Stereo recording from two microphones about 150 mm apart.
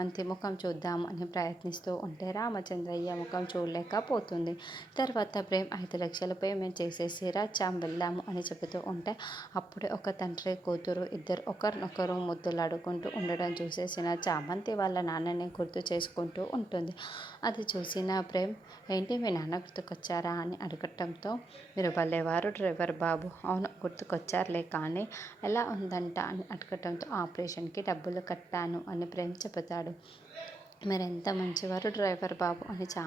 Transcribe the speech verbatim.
శాంతి ముఖం చూద్దాం అని ప్రయత్నిస్తూ ఉంటే రామచంద్రయ్య ముఖం చూడలేకపోతుంది. తర్వాత ప్రేమ్ ఐదు లక్షలు పేమెంట్ చేసేసి రాజ్యం వెళ్దాము అని చెబుతూ ఉంటే అప్పుడే ఒక తండ్రి కూతురు ఇద్దరు ఒకరినొకరు ముద్దులాడుకుంటూ ఉండడం చూసేసిన చామంతి వాళ్ళ నాన్నని గుర్తు చేసుకుంటూ ఉంటుంది. అది చూసిన ప్రేమ్ ఏంటి మీ నాన్న గుర్తుకొచ్చారా అని అడగటంతో మీరు భలేవారు డ్రైవర్ బాబు, అవును గుర్తుకొచ్చారులే కానీ ఎలా ఉందంట అని అడగటంతో ఆపరేషన్కి డబ్బులు కట్టాను అని ప్రేమ్ చెబుతాడు. మీరు ఎంత మంచివారు డ్రైవర్ బాబు అని చా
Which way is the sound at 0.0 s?
25° left (ahead or behind).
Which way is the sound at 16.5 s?
35° left (ahead or behind).